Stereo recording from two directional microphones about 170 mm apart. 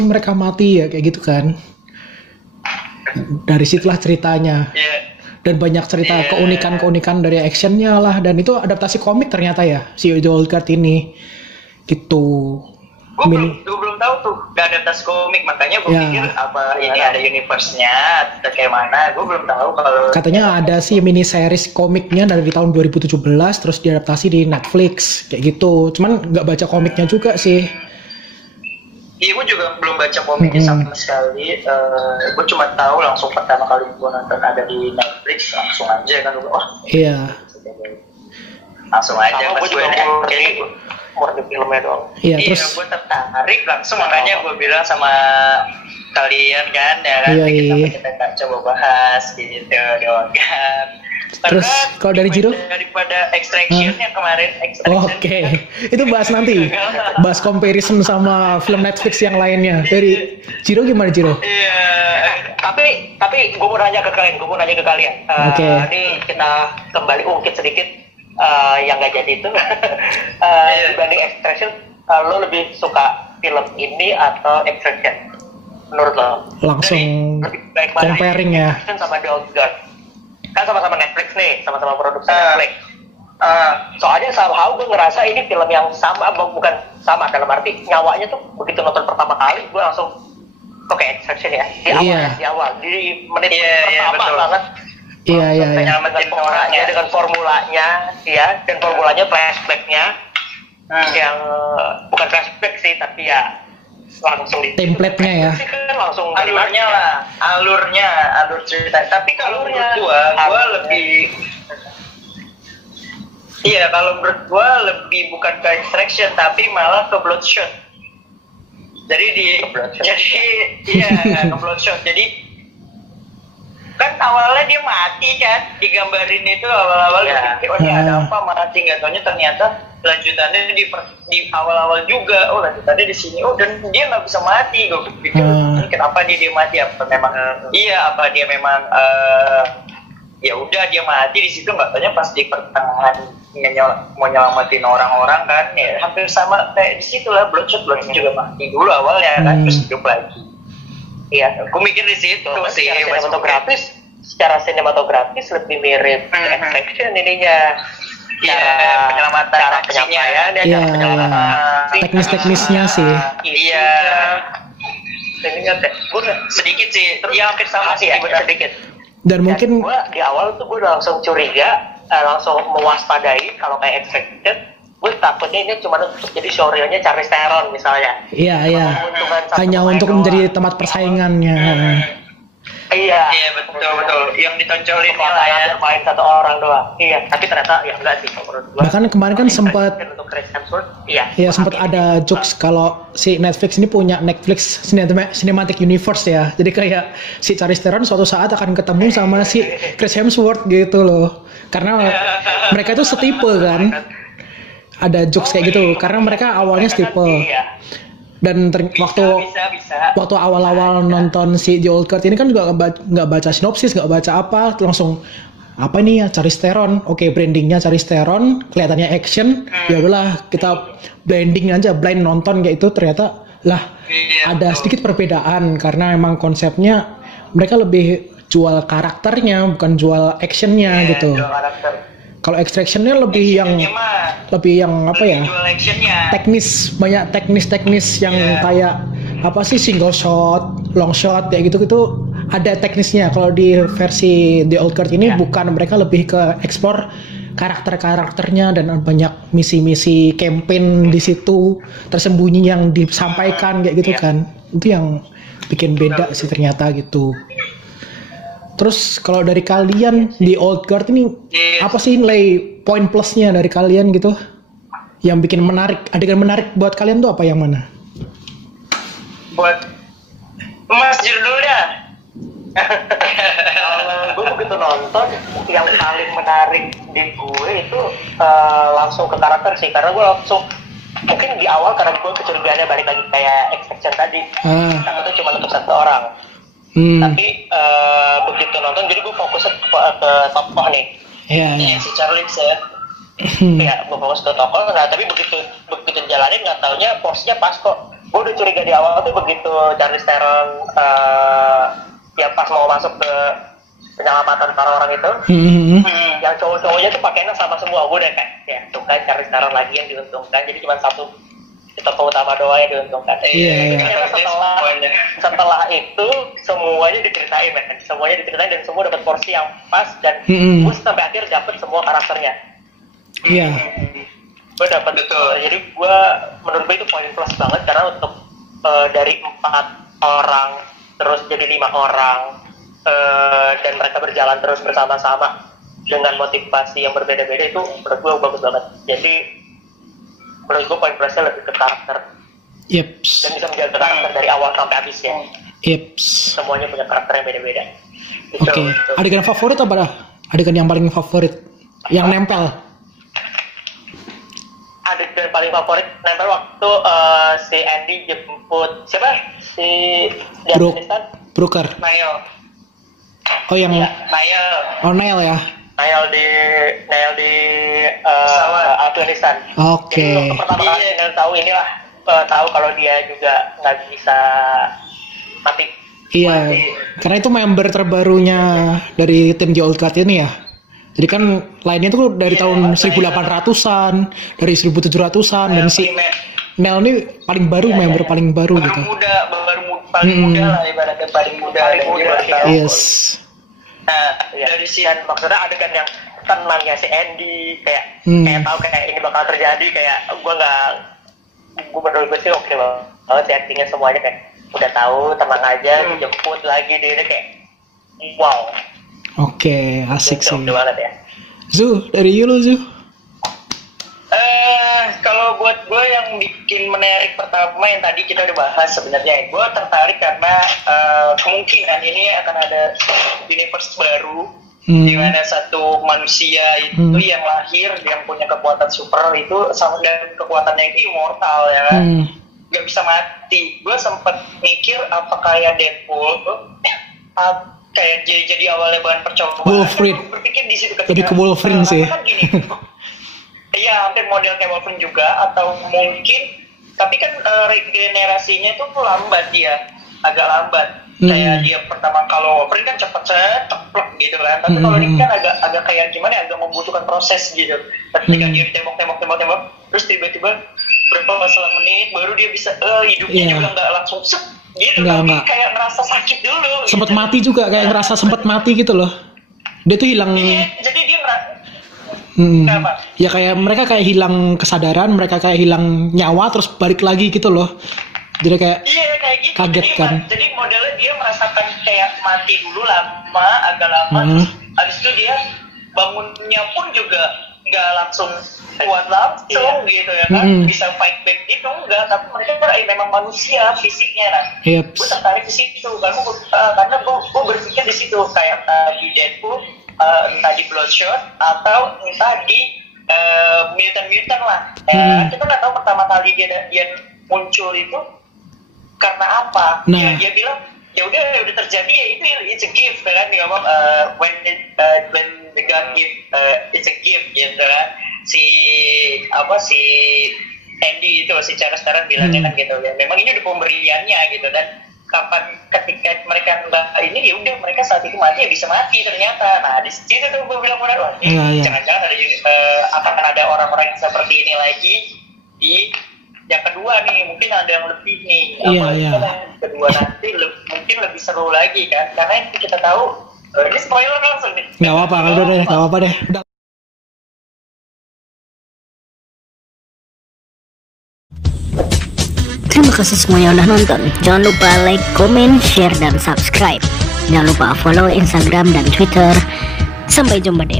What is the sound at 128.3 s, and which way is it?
A woman's voice, 10° right (ahead or behind).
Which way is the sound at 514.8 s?
30° right (ahead or behind).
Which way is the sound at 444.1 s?
25° right (ahead or behind).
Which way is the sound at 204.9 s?
60° right (ahead or behind).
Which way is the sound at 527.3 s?
30° right (ahead or behind).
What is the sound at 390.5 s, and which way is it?
A man's voice, 20° right (ahead or behind).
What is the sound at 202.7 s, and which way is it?
Speech, 55° right (ahead or behind).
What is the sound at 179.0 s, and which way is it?
A man's voice, centre (ahead or behind).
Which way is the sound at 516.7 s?
40° right (ahead or behind).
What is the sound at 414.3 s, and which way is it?
Sheep, 30° right (ahead or behind).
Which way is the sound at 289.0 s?
35° right (ahead or behind).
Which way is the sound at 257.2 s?
55° right (ahead or behind).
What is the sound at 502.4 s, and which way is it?
Speech, 45° right (ahead or behind).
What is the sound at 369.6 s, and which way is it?
A man's voice, 50° right (ahead or behind).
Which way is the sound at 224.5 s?
55° right (ahead or behind).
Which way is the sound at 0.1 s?
60° right (ahead or behind).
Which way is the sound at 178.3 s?
60° right (ahead or behind).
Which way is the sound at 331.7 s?
25° right (ahead or behind).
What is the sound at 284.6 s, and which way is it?
Speech, 45° right (ahead or behind).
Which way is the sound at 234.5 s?
55° right (ahead or behind).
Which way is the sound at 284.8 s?
20° right (ahead or behind).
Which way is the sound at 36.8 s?
60° right (ahead or behind).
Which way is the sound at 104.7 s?
60° right (ahead or behind).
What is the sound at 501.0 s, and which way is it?
Speech, 20° right (ahead or behind).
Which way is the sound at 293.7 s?
25° right (ahead or behind).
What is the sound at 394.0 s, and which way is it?
Speech, 15° right (ahead or behind).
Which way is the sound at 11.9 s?
55° right (ahead or behind).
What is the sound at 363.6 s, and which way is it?
A man's voice, 45° right (ahead or behind).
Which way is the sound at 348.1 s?
45° right (ahead or behind).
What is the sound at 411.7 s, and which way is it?
Speech, 45° right (ahead or behind).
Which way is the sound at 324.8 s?
25° right (ahead or behind).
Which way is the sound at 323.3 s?
45° right (ahead or behind).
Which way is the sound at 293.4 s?
50° right (ahead or behind).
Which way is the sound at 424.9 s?
45° right (ahead or behind).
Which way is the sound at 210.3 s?
55° right (ahead or behind).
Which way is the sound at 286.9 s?
45° right (ahead or behind).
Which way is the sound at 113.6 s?
Centre (ahead or behind).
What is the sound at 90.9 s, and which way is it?
Speech, centre (ahead or behind).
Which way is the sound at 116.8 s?
10° right (ahead or behind).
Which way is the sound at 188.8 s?
55° right (ahead or behind).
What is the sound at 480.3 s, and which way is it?
A woman's voice, 25° right (ahead or behind).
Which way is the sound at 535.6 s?
50° right (ahead or behind).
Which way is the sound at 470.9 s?
35° right (ahead or behind).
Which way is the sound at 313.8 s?
25° right (ahead or behind).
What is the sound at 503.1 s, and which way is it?
Speech, 35° right (ahead or behind).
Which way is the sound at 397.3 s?
25° right (ahead or behind).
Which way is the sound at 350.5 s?
50° right (ahead or behind).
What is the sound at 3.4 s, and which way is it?
Speech, 55° right (ahead or behind).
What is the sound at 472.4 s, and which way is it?
A man's voice, 40° right (ahead or behind).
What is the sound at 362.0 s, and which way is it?
Speech, 25° right (ahead or behind).